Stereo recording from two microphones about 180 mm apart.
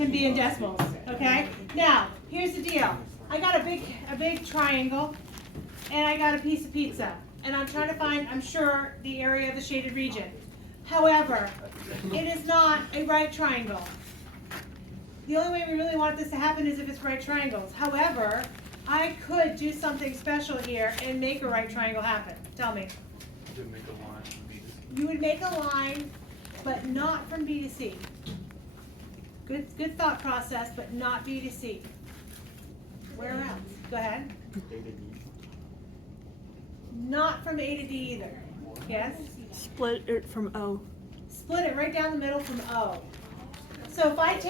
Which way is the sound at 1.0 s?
40° left (ahead or behind).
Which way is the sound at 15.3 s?
35° left (ahead or behind).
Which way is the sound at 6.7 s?
25° left (ahead or behind).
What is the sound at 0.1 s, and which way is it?
A woman's voice, 35° left (ahead or behind).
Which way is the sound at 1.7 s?
35° left (ahead or behind).